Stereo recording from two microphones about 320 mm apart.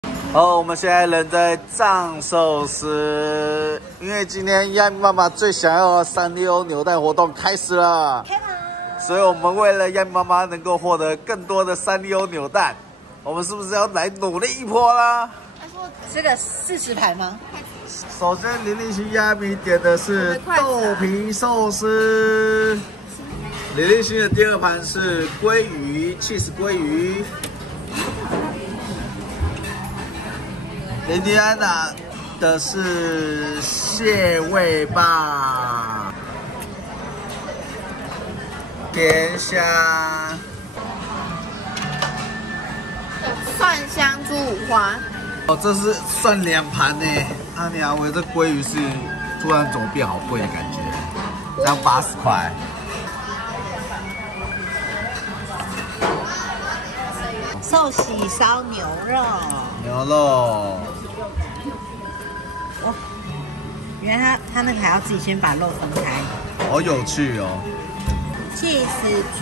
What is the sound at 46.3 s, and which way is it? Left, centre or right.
Speech, centre.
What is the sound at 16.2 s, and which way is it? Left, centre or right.
A woman's voice, right.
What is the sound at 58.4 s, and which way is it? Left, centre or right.
Speech, right.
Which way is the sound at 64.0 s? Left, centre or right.
Right.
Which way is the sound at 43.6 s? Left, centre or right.
Centre.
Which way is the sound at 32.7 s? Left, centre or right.
Left.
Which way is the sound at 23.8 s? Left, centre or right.
Centre.